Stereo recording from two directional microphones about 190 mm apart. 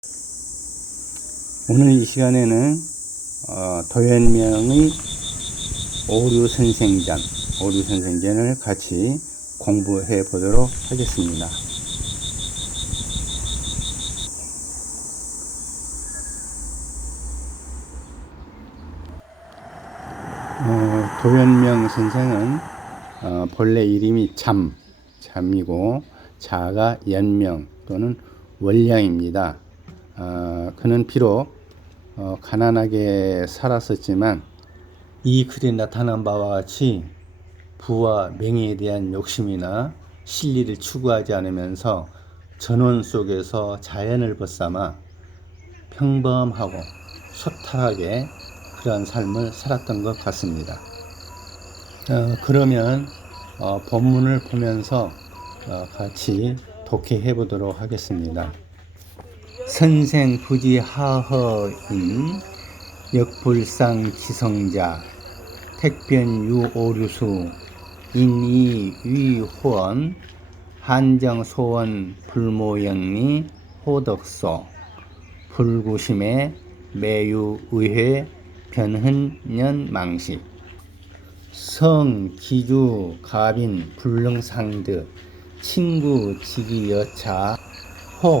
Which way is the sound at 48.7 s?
Centre (ahead or behind).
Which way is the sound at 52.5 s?
30° right (ahead or behind).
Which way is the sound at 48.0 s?
30° right (ahead or behind).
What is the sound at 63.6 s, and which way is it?
Speech, 15° right (ahead or behind).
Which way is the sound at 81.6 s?
25° right (ahead or behind).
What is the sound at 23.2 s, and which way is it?
Speech, 20° right (ahead or behind).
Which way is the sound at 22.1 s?
Centre (ahead or behind).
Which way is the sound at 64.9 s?
Centre (ahead or behind).